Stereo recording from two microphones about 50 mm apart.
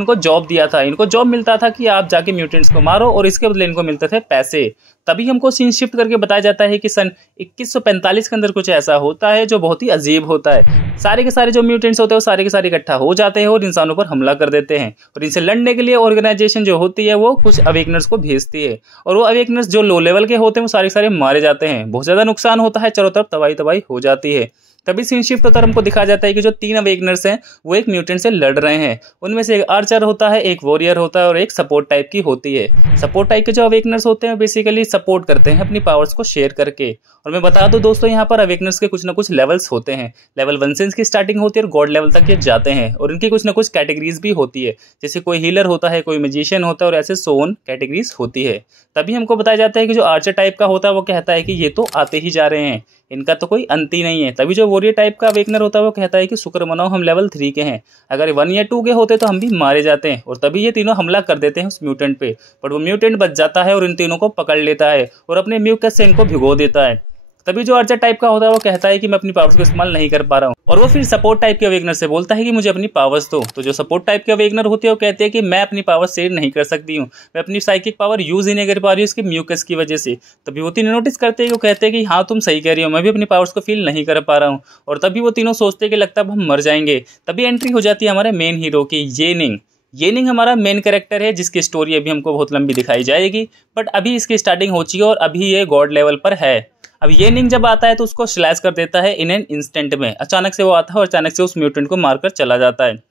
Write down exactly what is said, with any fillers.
इनको जॉब दिया था। इनको जॉब मिलता था कि आप जाके म्यूटेंट्स को मारो और इसके बदले इनको मिलते थे पैसे। तभी हमको सीन शिफ्ट करके बताया जाता है कि सन इक्कीस सौ पैंतालीस के अंदर कुछ ऐसा होता है जो बहुत ही अजीब होता है। सारे के सारे जो म्यूटेंट्स होते हैं वो सारे के सारे इकट्ठा हो जाते हैं और इंसानों पर हमला कर देते हैं और इनसे लड़ने के लिए ऑर्गेनाइजेशन जो होती है वो कुछ अवेकनर्स को भेजती है और वो अवेकनर्स जो लो लेवल के होते हैं वो सारे के सारे मारे जाते हैं। बहुत ज्यादा नुकसान होता है, चारों तरफ तबाही तबाही हो जाती है। तभी सीन शिफ्ट होता है, हमको दिखाया जाता है कि जो तीन अवेकनर्स हैं वो एक म्यूटेंट से लड़ रहे हैं। उनमें से एक आर्चर होता है, एक वॉरियर होता है और एक सपोर्ट टाइप की होती है। सपोर्ट टाइप के जो अवेकनर्स होते हैं बेसिकली सपोर्ट करते हैं अपनी पावर्स को शेयर करके। और मैं बता दूं दोस्तों, यहाँ पर अवेकनर्स के कुछ ना कुछ लेवल्स होते हैं। लेवल वन से इनकी स्टार्टिंग होती है और गॉड लेवल तक ये जाते हैं और इनकी कुछ ना कुछ कैटेगरीज भी होती है, जैसे कोई हीलर होता है, कोई मैजिशियन होता है और ऐसे सोन कैटेगरीज होती है। तभी हमको बताया जाता है कि जो आर्चर टाइप का होता है वो कहता है कि ये तो आते ही जा रहे हैं, इनका तो कोई अंत ही नहीं है। तभी जो वॉरियर टाइप का अवेकनर होता है वो कहता है कि शुक्र मनाओ हम लेवल थ्री के हैं, अगर वन या टू के होते तो हम भी मारे जाते हैं। और तभी ये तीनों हमला कर देते हैं उस म्यूटेंट पे, बट वो म्यूटेंट बच जाता है और इन तीनों को पकड़ लेता है और अपने म्यूकस से इनको भिगो देता है। तभी जो आर्चर टाइप का होता है वो कहता है कि मैं अपनी पावर्स को इस्तेमाल नहीं कर पा रहा हूँ और वो फिर सपोर्ट टाइप के अवेकनर से बोलता है कि मुझे अपनी पावर्स दो। तो जो सपोर्ट टाइप के अवेकनर होते हैं वो कहते हैं कि मैं अपनी पावर्स शेयर नहीं कर सकती हूँ, मैं अपनी साइकिक पावर यूज ही नहीं कर पा रही हूँ इसके म्यूकस की वजह से। तभी वो तीनों नोटिस करते हैं, वो कहते हैं कि हाँ तुम सही कह रही हो, मैं भी अपनी पावर्स को फील नहीं कर पा रहा हूँ। और तभी वो तीनों सोचते हैं कि लगता है हम मर जाएंगे। तभी एंट्री हो जाती है हमारे मेन हीरो की, येनिंग। येनिंग हमारा मेन कैरेक्टर है जिसकी स्टोरी अभी हमको बहुत लंबी दिखाई जाएगी, बट अभी इसकी स्टार्टिंग हो चुकी है और अभी ये गॉड लेवल पर है। अब येनिंग जब आता है तो उसको स्लैश कर देता है इन एन इंस्टेंट में। अचानक से वो आता है और अचानक से उस म्यूटेंट को मारकर चला जाता है।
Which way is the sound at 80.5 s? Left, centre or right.
Centre.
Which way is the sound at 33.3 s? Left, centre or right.
Right.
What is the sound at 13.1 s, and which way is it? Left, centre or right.
Speech, right.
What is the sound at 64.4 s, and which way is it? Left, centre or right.
Speech, right.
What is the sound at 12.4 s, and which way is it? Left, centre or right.
Speech, right.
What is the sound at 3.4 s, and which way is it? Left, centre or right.
Speech, right.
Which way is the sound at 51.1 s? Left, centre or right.
Right.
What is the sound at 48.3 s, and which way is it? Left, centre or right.
Speech, right.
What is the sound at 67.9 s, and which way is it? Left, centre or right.
Speech, right.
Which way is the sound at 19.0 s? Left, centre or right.
Right.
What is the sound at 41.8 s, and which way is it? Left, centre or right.
Speech, right.